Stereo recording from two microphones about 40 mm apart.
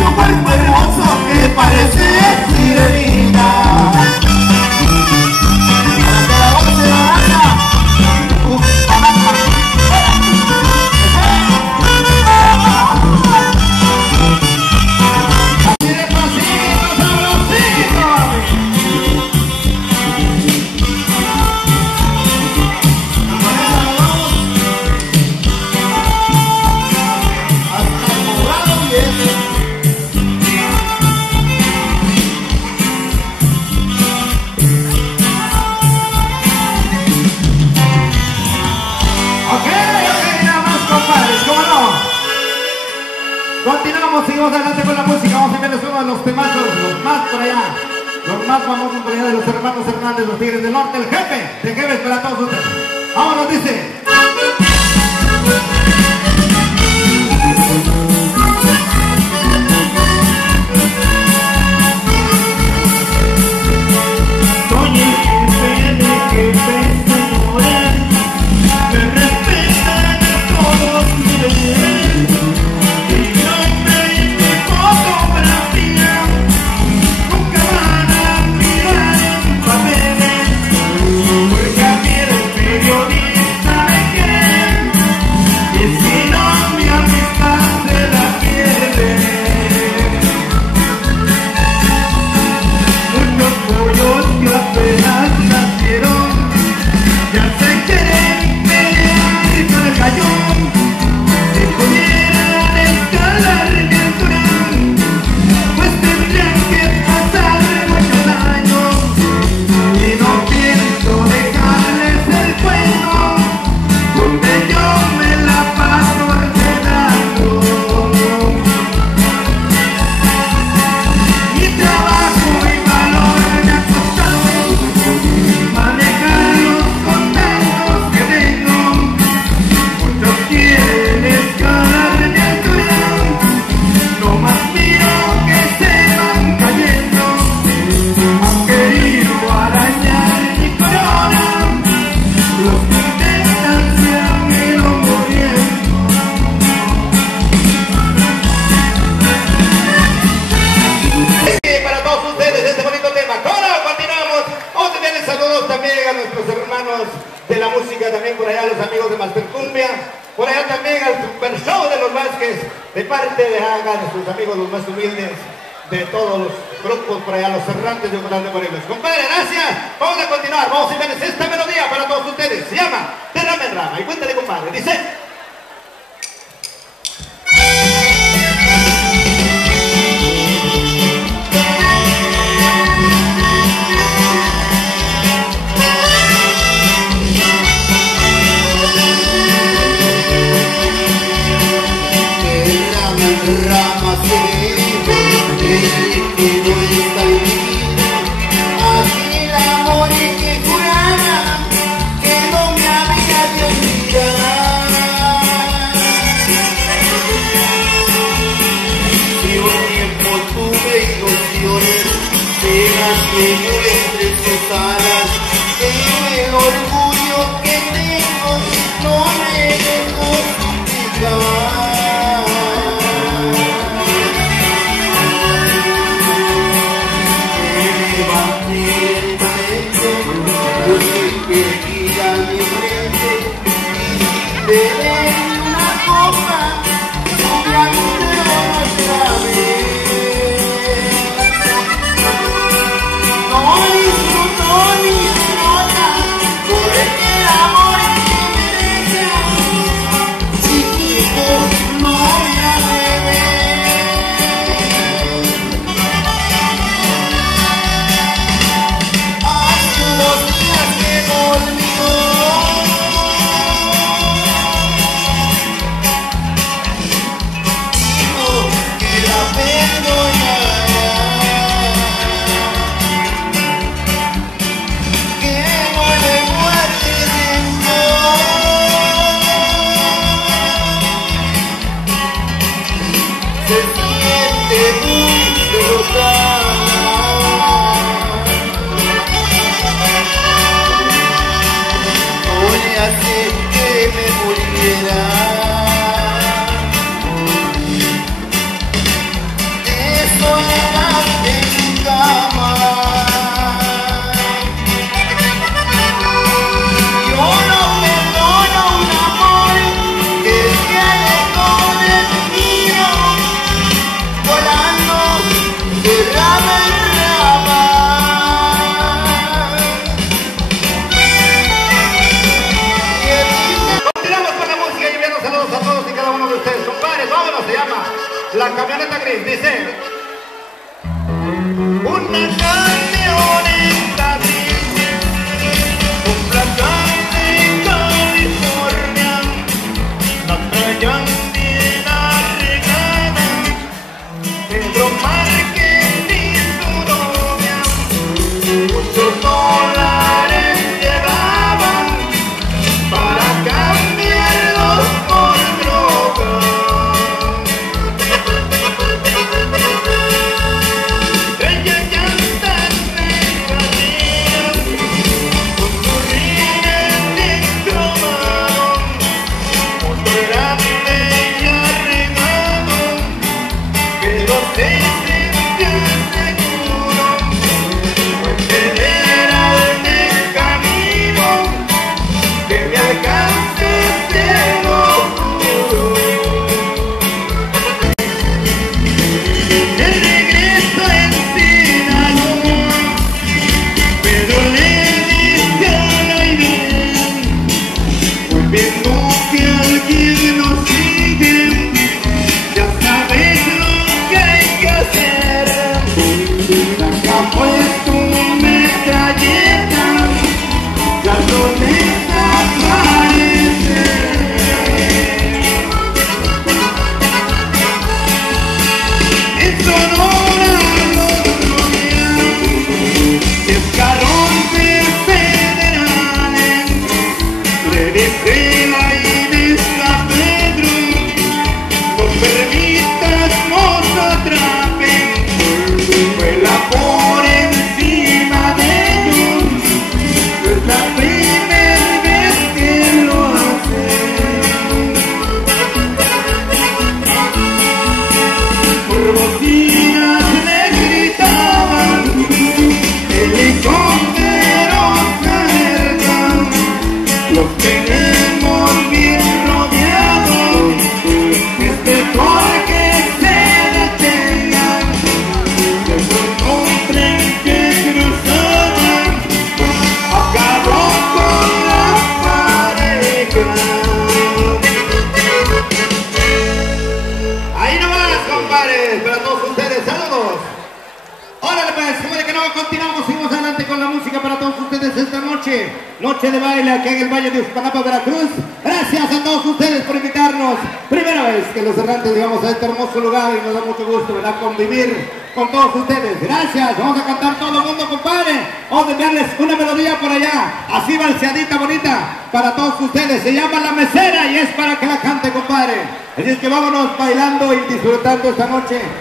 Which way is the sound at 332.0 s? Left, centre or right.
Centre.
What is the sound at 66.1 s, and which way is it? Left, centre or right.
Music, centre.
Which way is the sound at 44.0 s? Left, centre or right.
Centre.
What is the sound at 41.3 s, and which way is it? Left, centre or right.
Music, centre.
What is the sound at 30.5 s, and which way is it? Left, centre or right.
Music, centre.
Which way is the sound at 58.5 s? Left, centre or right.
Right.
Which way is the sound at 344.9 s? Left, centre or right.
Centre.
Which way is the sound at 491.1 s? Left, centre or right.
Right.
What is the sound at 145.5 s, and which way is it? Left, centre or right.
Music, right.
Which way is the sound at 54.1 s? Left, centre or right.
Right.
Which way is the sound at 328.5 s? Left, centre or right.
Centre.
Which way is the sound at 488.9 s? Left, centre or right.
Centre.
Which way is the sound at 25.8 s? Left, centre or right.
Centre.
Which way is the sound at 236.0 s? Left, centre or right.
Right.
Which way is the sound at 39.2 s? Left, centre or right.
Centre.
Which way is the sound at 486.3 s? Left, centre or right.
Centre.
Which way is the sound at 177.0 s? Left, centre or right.
Centre.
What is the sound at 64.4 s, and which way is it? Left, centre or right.
Music, right.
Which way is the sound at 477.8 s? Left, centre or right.
Centre.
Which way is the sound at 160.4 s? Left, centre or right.
Centre.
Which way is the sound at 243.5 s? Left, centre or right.
Right.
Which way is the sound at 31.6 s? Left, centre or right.
Right.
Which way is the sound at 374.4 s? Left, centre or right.
Centre.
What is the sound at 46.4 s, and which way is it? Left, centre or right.
Music, right.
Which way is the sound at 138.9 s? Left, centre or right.
Right.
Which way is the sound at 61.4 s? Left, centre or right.
Centre.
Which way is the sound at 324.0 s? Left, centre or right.
Centre.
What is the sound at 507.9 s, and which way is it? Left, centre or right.
A man's voice, centre.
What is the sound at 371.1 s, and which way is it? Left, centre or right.
Music, centre.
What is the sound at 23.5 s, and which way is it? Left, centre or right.
Music, centre.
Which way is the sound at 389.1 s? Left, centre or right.
Centre.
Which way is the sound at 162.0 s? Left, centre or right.
Centre.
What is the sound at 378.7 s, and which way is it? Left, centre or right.
Music, centre.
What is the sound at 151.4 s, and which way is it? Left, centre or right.
Music, centre.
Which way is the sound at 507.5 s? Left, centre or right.
Right.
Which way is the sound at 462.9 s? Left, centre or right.
Right.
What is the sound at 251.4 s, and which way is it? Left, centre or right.
Music, right.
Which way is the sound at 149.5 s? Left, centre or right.
Right.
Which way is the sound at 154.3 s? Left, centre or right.
Centre.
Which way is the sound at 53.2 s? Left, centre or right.
Right.